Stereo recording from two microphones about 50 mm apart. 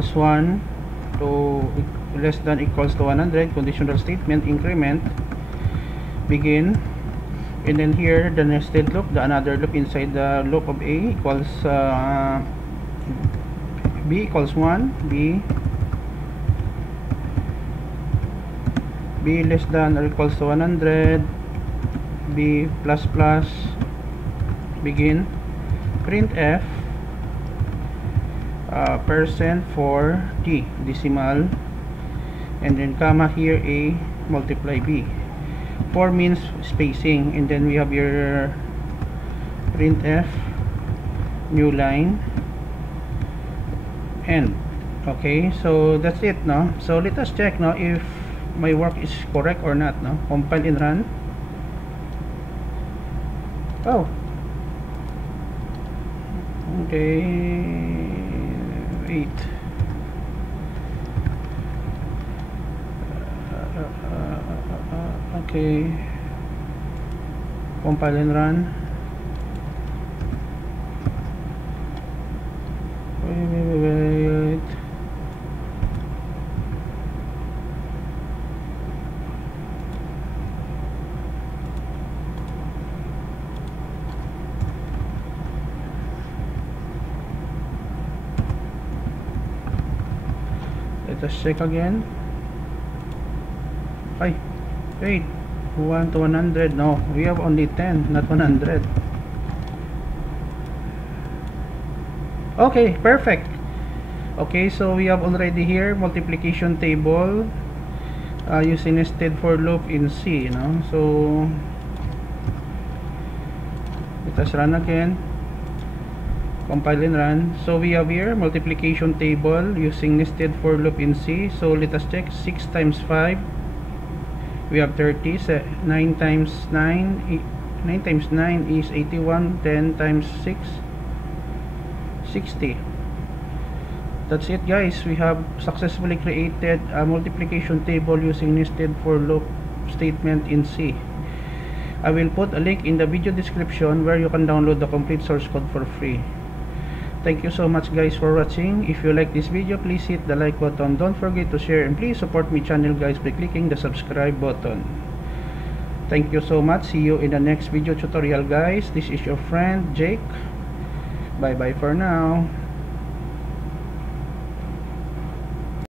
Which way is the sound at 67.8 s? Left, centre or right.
Centre.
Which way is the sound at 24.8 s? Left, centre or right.
Centre.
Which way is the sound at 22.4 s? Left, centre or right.
Centre.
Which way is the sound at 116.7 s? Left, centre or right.
Centre.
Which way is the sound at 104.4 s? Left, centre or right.
Centre.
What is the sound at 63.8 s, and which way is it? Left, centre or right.
Vehicle, centre.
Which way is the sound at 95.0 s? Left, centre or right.
Centre.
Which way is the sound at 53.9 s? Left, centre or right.
Centre.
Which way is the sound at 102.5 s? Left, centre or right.
Centre.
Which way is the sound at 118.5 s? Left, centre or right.
Centre.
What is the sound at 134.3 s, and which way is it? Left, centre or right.
Speech, centre.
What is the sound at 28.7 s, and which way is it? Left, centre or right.
Speech, centre.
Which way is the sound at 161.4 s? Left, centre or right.
Centre.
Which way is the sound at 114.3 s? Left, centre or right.
Centre.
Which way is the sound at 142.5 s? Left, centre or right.
Centre.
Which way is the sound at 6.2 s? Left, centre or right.
Centre.